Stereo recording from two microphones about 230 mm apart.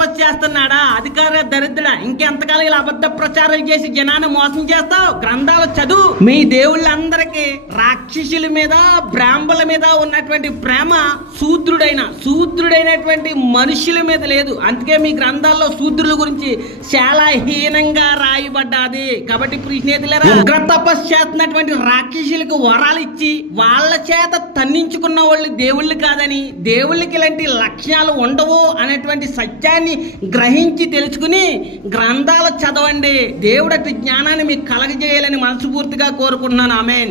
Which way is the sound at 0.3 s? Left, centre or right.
Right.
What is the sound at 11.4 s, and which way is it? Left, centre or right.
A man's voice, right.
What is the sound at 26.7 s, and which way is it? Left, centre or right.
Speech, right.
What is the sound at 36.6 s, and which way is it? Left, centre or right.
A man's voice, centre.